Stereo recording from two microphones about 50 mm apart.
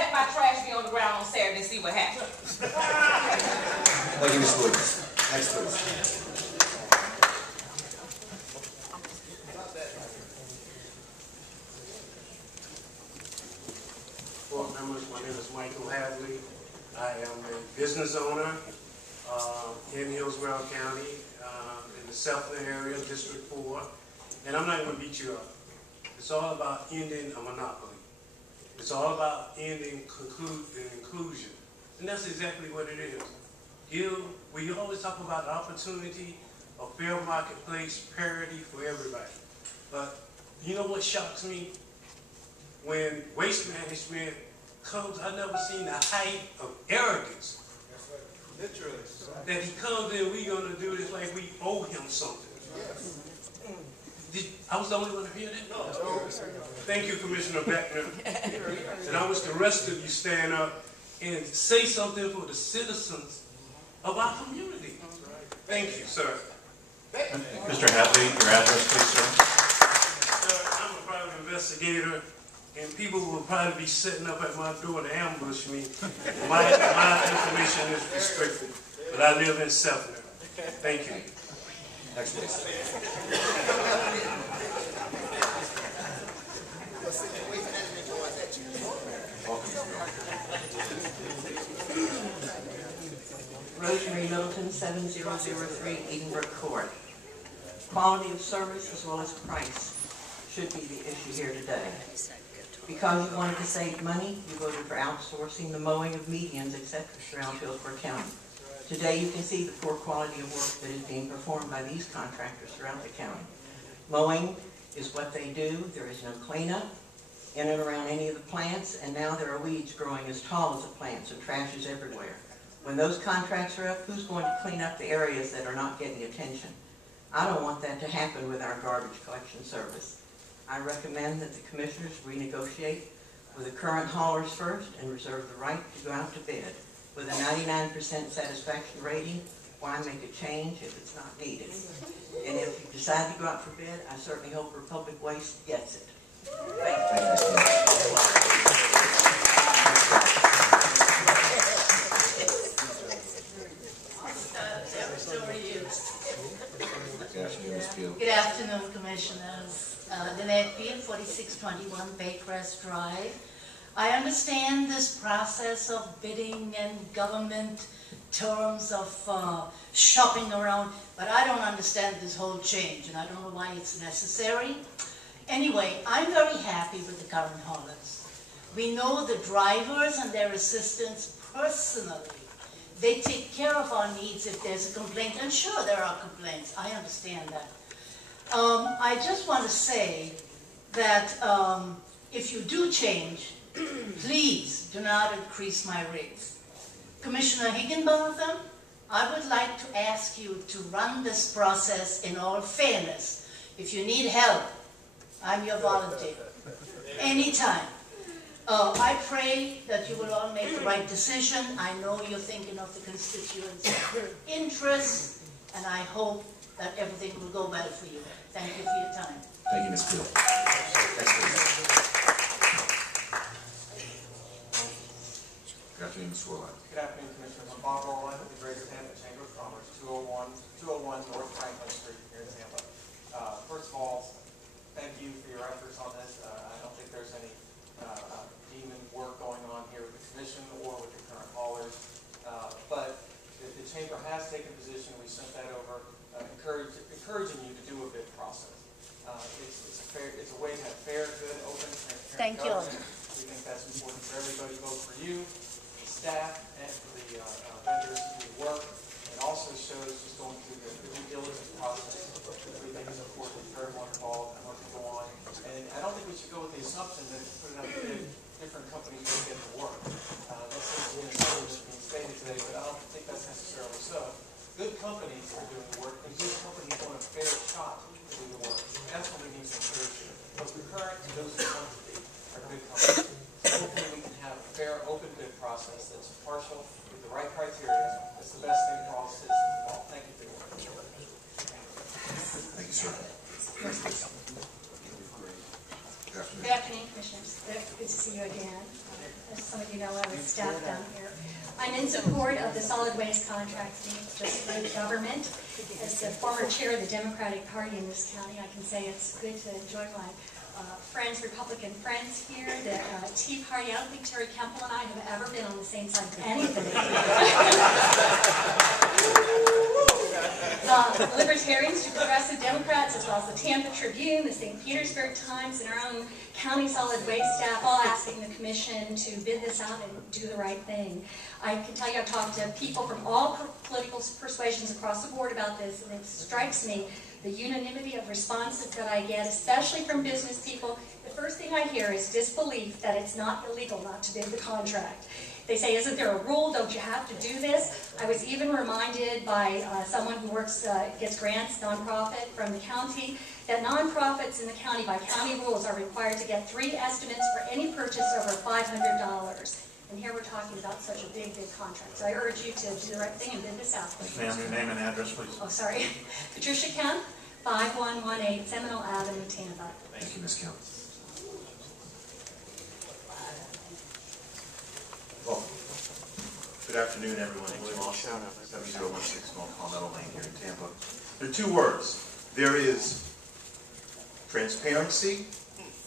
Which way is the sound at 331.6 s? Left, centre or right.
Centre.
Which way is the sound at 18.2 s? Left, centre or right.
Centre.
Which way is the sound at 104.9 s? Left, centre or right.
Centre.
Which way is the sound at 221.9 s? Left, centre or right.
Left.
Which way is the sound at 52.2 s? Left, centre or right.
Centre.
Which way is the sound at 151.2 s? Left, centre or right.
Left.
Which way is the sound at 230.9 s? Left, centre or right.
Left.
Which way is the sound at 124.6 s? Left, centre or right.
Centre.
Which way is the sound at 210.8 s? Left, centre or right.
Left.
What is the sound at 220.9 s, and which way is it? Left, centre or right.
Applause, left.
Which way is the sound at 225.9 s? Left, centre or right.
Centre.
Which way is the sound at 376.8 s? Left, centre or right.
Centre.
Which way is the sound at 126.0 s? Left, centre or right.
Centre.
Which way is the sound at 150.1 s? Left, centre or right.
Left.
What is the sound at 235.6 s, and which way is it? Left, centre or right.
Speech, centre.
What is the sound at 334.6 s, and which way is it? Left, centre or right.
A woman's voice, centre.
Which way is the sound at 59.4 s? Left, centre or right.
Centre.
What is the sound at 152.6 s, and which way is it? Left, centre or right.
Clapping, left.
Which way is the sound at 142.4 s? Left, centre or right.
Centre.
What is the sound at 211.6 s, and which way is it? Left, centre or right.
A woman's voice, centre.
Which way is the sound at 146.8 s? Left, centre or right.
Left.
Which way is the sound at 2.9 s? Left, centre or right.
Left.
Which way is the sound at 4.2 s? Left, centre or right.
Left.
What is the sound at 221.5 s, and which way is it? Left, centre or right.
Applause, left.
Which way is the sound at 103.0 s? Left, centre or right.
Centre.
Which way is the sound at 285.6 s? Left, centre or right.
Left.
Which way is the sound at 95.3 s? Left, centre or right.
Left.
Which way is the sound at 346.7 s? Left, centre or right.
Centre.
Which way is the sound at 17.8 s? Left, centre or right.
Left.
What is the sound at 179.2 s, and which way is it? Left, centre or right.
A woman's voice, centre.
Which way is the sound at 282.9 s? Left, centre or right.
Left.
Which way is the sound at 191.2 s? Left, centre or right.
Centre.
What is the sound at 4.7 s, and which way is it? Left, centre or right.
A woman's voice, centre.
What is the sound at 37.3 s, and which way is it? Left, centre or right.
Speech, centre.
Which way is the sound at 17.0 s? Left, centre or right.
Centre.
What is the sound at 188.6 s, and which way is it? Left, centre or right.
A woman's voice, centre.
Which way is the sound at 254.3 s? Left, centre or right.
Centre.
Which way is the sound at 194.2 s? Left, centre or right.
Centre.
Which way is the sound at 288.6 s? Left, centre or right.
Left.